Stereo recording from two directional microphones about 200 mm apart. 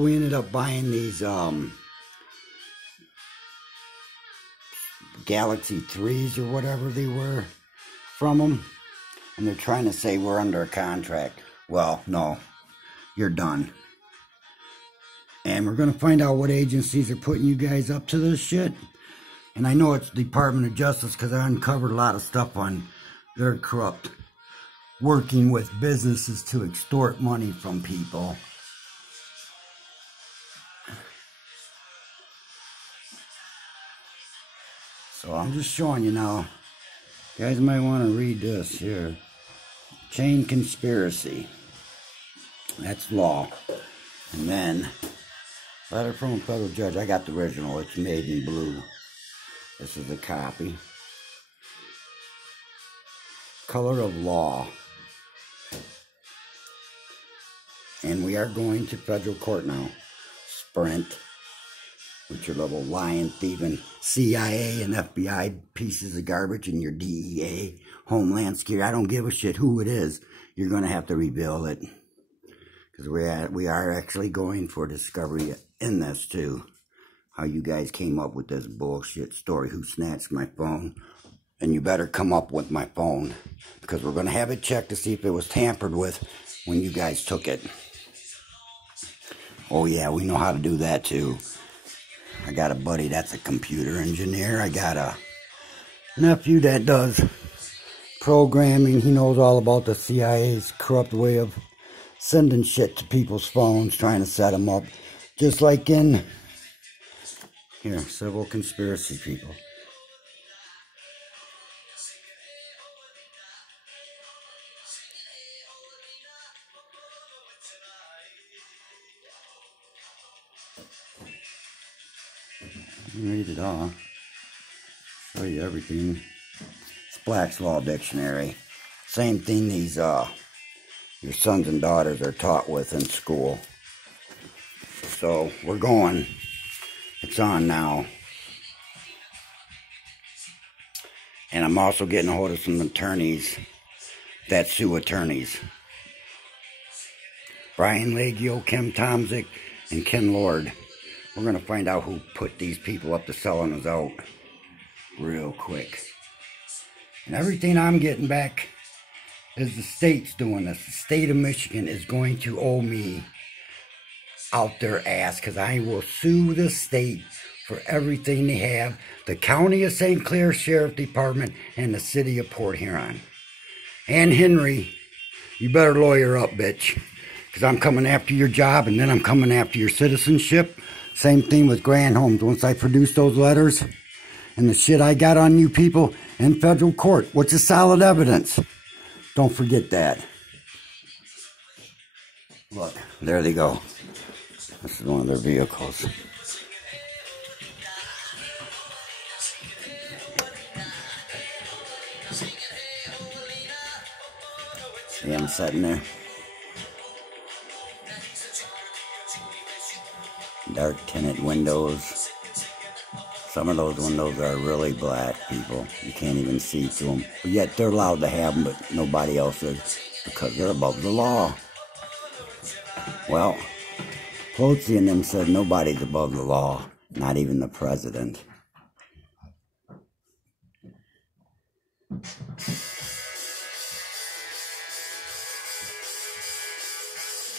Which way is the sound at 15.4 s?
5° right (ahead or behind).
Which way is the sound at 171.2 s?
15° right (ahead or behind).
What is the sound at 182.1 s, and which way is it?
Speech, 10° left (ahead or behind).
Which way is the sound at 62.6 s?
5° right (ahead or behind).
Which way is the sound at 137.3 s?
20° left (ahead or behind).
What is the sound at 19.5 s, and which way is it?
Speech, 5° right (ahead or behind).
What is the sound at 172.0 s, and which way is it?
Speech, centre (ahead or behind).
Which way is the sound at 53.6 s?
5° right (ahead or behind).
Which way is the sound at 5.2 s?
5° left (ahead or behind).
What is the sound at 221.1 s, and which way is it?
Speech, centre (ahead or behind).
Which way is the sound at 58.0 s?
10° right (ahead or behind).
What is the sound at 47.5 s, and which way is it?
Speech, 5° right (ahead or behind).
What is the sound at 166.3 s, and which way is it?
Speech, 5° left (ahead or behind).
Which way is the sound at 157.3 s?
5° right (ahead or behind).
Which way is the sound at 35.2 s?
5° right (ahead or behind).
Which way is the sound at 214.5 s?
Centre (ahead or behind).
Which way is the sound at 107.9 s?
5° right (ahead or behind).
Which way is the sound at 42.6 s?
Centre (ahead or behind).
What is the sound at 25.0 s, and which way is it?
Speech, 10° right (ahead or behind).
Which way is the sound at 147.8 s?
10° left (ahead or behind).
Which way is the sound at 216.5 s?
Centre (ahead or behind).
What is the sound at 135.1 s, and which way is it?
Speech, 15° left (ahead or behind).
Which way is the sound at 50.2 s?
5° right (ahead or behind).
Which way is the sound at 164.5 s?
Centre (ahead or behind).